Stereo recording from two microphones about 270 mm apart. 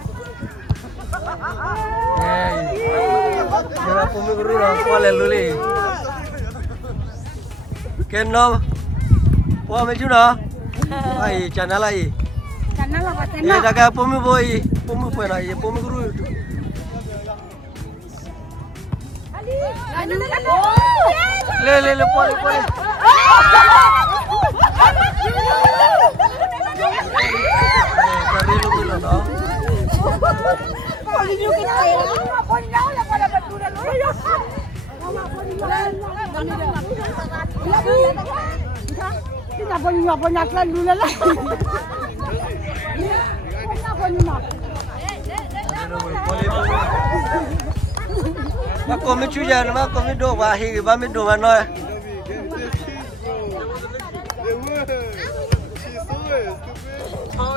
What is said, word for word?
Kira pumi guru lah, kuala luli. Kenapa? Wah macam mana? Ay, channel lagi. Channel apa channel? Ini jaga pumi boy, pumi boy lah, ini pumi guru itu. Le le le, poli poli. Kari lu bila no? Poli lu kita ya? Poli lu lah pada betul lu. Kita poli lu apa nak lalu lah. Kita poli lu. Poli poli. Aku mencuri jangan, aku mendoa wahai, aku mendoa mana?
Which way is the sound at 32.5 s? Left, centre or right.
Centre.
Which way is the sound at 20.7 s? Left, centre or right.
Centre.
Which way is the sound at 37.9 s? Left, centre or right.
Right.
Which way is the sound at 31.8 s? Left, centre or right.
Centre.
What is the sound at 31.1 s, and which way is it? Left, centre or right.
Hubbub, centre.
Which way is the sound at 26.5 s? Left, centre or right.
Centre.